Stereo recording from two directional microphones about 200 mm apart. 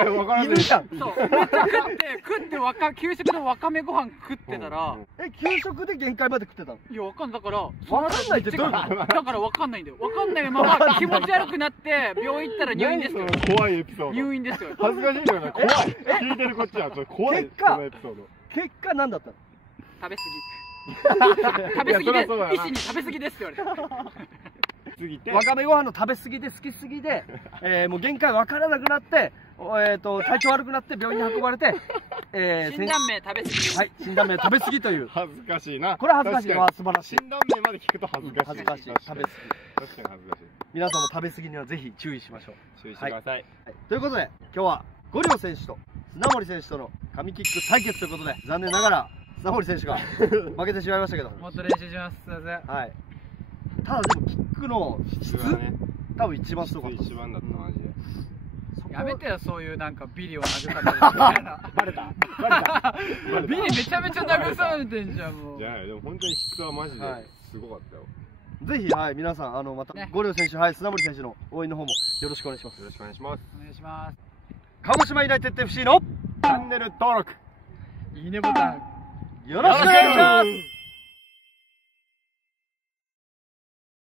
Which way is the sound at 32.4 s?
15° left (ahead or behind).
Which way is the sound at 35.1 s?
20° right (ahead or behind).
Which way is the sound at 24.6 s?
35° right (ahead or behind).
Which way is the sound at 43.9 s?
15° left (ahead or behind).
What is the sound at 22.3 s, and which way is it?
Speech, 15° right (ahead or behind).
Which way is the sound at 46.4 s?
15° left (ahead or behind).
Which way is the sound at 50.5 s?
15° left (ahead or behind).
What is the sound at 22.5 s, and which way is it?
Speech, centre (ahead or behind).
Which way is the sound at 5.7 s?
15° left (ahead or behind).